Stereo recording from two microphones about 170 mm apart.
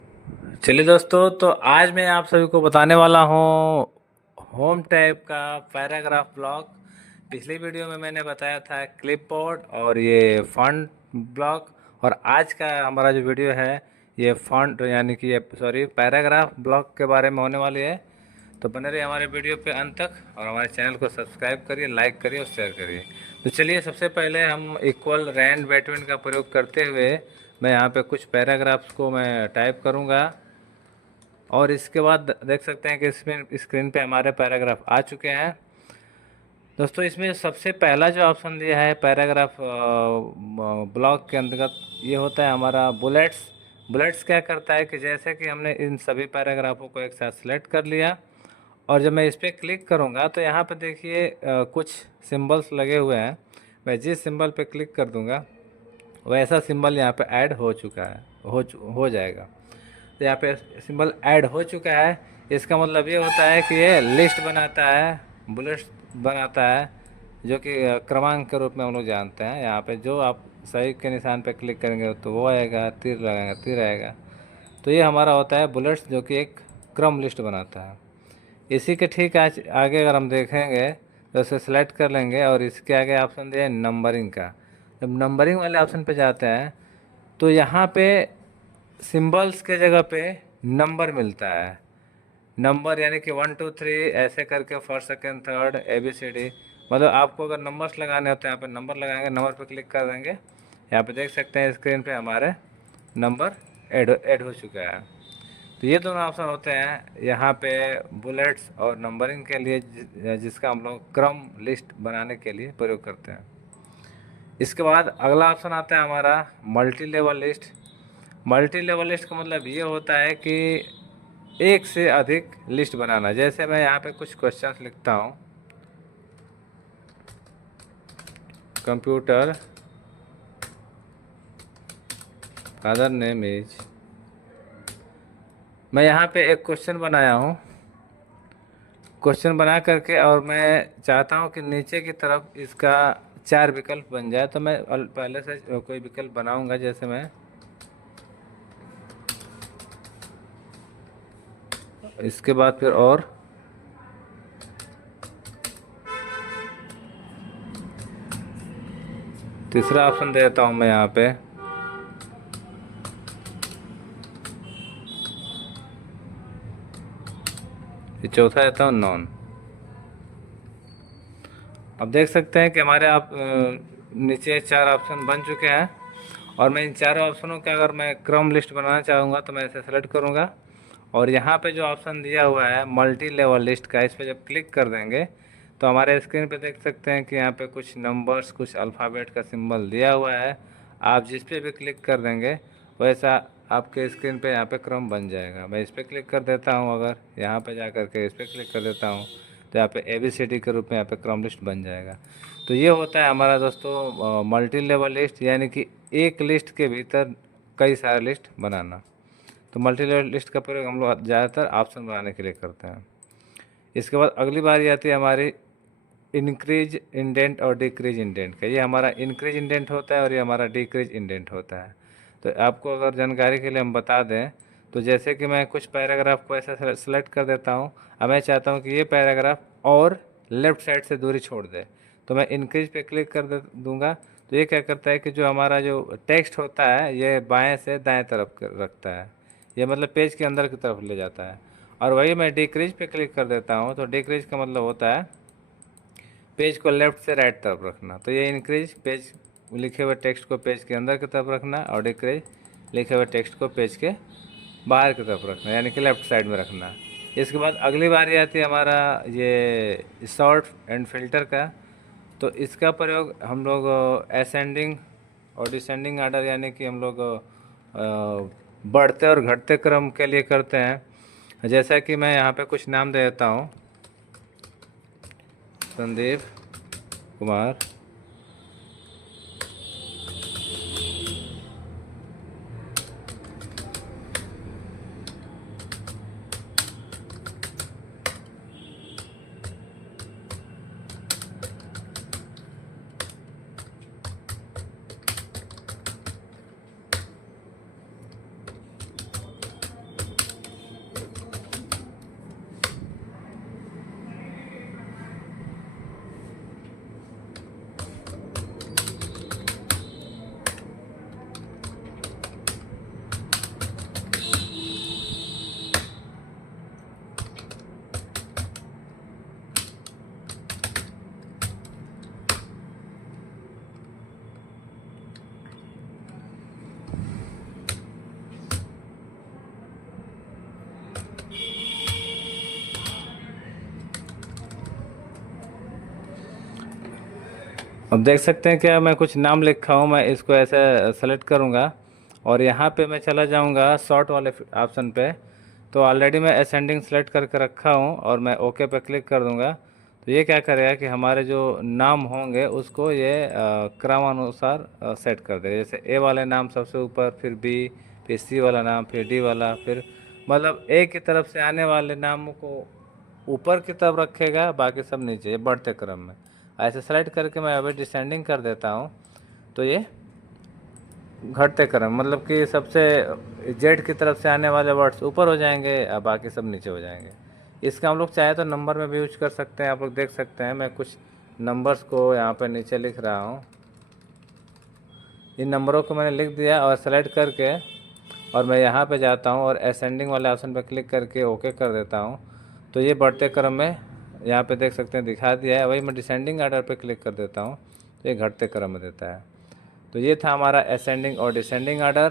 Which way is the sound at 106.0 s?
Centre (ahead or behind).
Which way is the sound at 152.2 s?
90° right.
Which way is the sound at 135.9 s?
90° right.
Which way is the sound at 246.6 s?
55° right (ahead or behind).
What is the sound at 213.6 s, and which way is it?
A man's voice, 45° right (ahead or behind).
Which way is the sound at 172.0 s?
50° right (ahead or behind).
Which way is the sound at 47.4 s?
70° right (ahead or behind).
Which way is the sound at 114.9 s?
65° right (ahead or behind).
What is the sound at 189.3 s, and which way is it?
Speech, 60° right (ahead or behind).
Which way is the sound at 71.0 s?
45° right (ahead or behind).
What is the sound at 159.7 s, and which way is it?
Speech, 55° right (ahead or behind).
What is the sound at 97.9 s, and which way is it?
Speech, 70° right (ahead or behind).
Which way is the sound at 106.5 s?
70° right (ahead or behind).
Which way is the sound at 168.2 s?
90° right.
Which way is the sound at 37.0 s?
60° right (ahead or behind).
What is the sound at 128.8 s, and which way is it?
Speech, 90° right.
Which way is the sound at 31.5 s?
90° right.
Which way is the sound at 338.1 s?
40° right (ahead or behind).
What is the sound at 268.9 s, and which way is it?
Speech, 55° right (ahead or behind).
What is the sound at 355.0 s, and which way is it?
A man's voice, 45° right (ahead or behind).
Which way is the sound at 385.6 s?
20° right (ahead or behind).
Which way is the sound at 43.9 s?
65° right (ahead or behind).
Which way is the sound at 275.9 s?
55° right (ahead or behind).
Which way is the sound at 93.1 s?
70° right (ahead or behind).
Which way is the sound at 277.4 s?
55° right (ahead or behind).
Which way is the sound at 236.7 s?
55° right (ahead or behind).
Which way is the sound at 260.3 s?
60° right (ahead or behind).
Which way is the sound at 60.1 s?
70° right (ahead or behind).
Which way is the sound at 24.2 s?
90° right.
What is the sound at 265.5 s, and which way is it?
Speech, 40° right (ahead or behind).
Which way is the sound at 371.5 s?
25° right (ahead or behind).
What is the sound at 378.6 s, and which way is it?
Speech, 25° right (ahead or behind).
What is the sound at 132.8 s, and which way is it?
Speech, 90° right.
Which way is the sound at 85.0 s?
85° right.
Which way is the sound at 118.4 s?
70° right (ahead or behind).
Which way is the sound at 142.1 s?
60° right (ahead or behind).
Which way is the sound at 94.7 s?
60° right (ahead or behind).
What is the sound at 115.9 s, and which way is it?
Speech, 70° right (ahead or behind).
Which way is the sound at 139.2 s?
60° right (ahead or behind).